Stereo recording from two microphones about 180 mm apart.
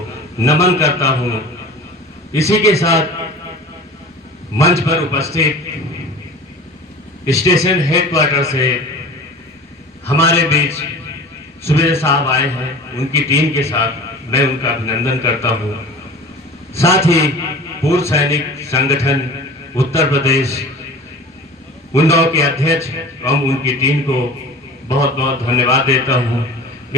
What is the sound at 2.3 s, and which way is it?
A man's voice, 15° left (ahead or behind).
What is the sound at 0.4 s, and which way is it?
A man's voice, 15° left (ahead or behind).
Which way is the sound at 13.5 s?
15° left (ahead or behind).